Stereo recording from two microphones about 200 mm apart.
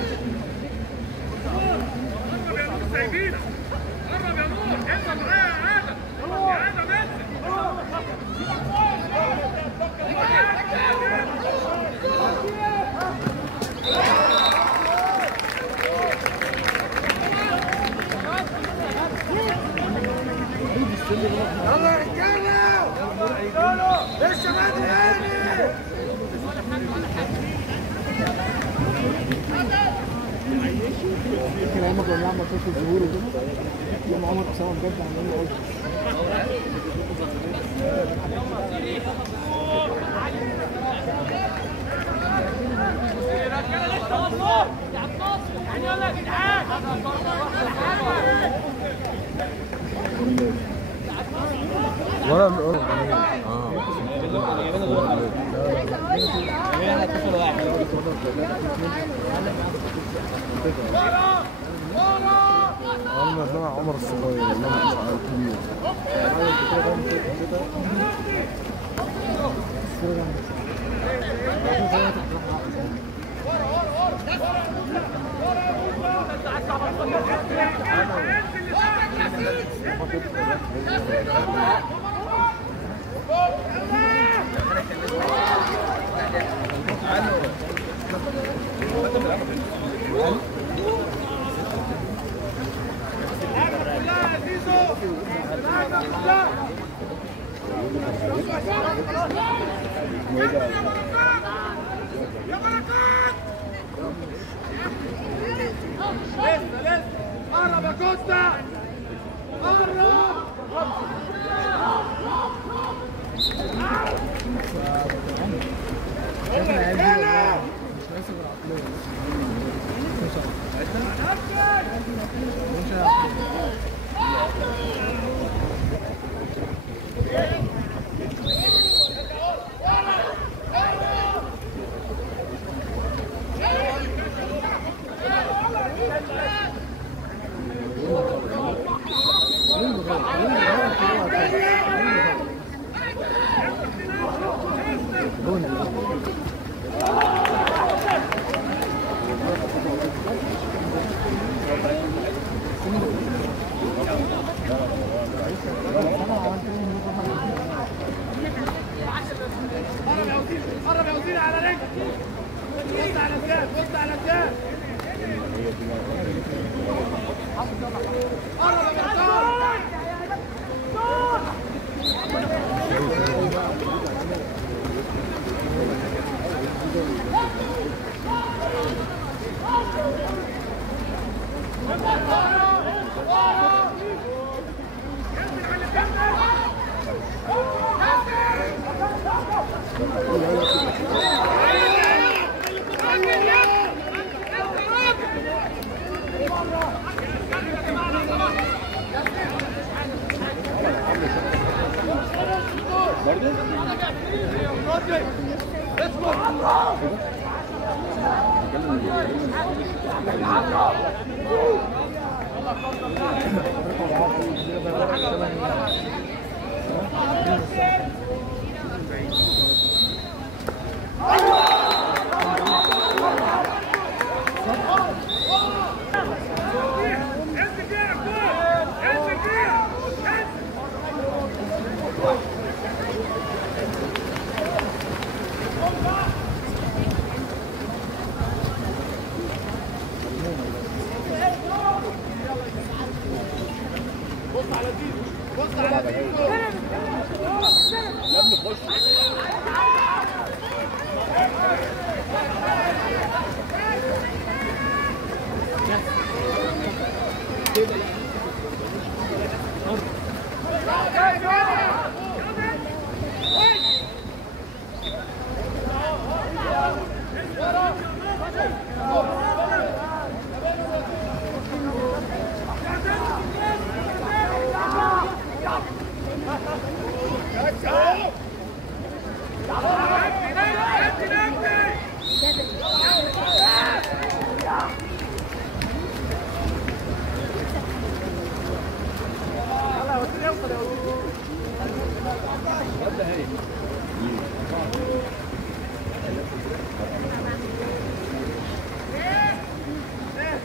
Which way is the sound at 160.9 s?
55° left (ahead or behind).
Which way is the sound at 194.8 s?
50° right (ahead or behind).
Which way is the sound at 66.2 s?
25° right (ahead or behind).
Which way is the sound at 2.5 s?
55° right (ahead or behind).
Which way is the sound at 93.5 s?
50° left (ahead or behind).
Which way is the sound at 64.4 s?
25° right (ahead or behind).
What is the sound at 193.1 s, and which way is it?
Run, 50° right (ahead or behind).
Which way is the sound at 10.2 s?
60° right (ahead or behind).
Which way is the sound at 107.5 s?
60° left (ahead or behind).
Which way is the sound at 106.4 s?
60° left (ahead or behind).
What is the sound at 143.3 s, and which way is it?
Hubbub, 60° right (ahead or behind).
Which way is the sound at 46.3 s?
5° left (ahead or behind).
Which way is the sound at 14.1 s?
40° right (ahead or behind).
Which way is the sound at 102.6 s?
60° left (ahead or behind).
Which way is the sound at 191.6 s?
50° right (ahead or behind).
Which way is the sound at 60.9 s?
65° left (ahead or behind).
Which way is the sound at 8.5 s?
30° left (ahead or behind).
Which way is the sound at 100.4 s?
60° left (ahead or behind).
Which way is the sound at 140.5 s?
55° right (ahead or behind).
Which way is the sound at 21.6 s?
55° right (ahead or behind).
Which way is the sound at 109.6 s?
55° left (ahead or behind).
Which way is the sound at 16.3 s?
50° right (ahead or behind).